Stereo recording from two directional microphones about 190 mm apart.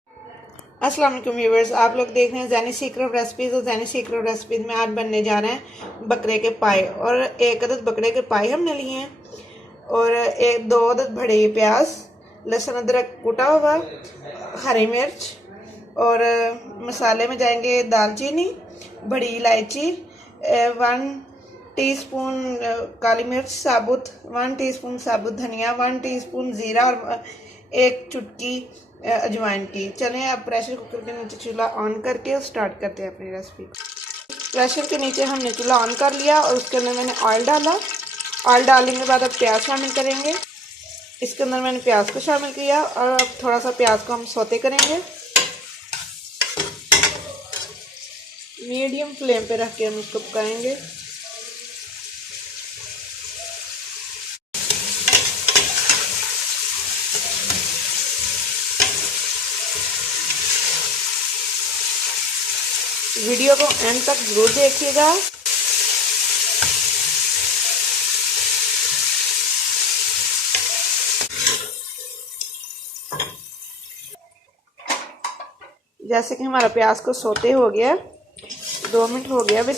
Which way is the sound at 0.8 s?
5° left (ahead or behind).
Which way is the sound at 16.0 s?
Centre (ahead or behind).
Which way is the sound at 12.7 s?
Centre (ahead or behind).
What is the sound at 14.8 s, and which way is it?
Speech, 15° left (ahead or behind).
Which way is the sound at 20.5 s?
Centre (ahead or behind).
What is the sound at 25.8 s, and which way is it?
A man's voice, 40° left (ahead or behind).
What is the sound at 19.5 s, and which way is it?
A woman's voice, centre (ahead or behind).